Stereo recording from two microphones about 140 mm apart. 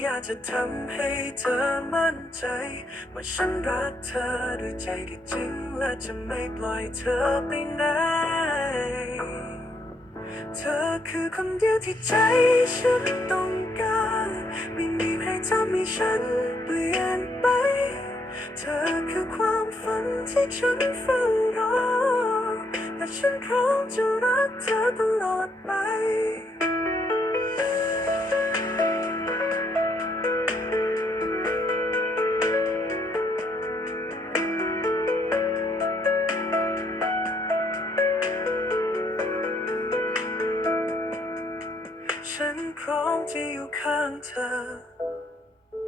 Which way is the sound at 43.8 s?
10° right (ahead or behind).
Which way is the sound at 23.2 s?
30° left (ahead or behind).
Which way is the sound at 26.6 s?
30° left (ahead or behind).